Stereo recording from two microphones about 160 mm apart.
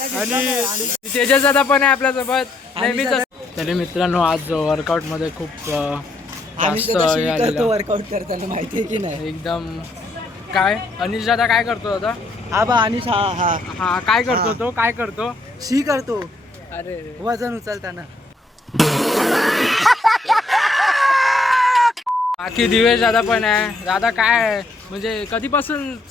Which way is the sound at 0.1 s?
10° right (ahead or behind).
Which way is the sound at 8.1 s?
60° right (ahead or behind).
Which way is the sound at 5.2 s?
10° right (ahead or behind).